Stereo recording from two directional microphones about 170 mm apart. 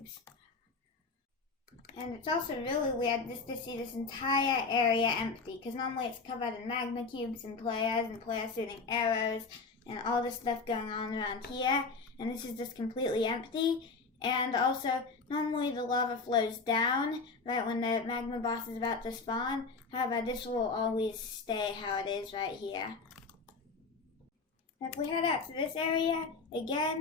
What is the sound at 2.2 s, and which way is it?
A woman's voice, 30° left (ahead or behind).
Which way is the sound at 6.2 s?
30° left (ahead or behind).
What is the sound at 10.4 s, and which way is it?
A woman's voice, 25° left (ahead or behind).